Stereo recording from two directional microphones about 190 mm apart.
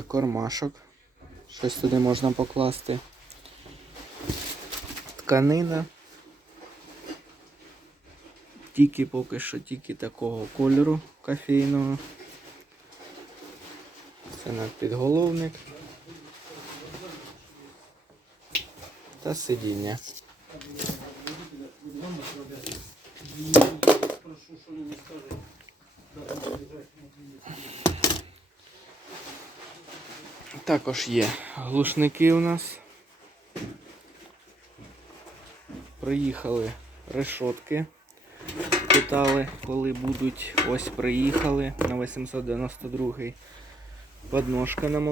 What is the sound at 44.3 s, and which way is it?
Speech, 10° right (ahead or behind).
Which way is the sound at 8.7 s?
10° right (ahead or behind).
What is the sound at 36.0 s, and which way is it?
Speech, 5° right (ahead or behind).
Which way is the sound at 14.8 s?
15° right (ahead or behind).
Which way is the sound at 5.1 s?
15° right (ahead or behind).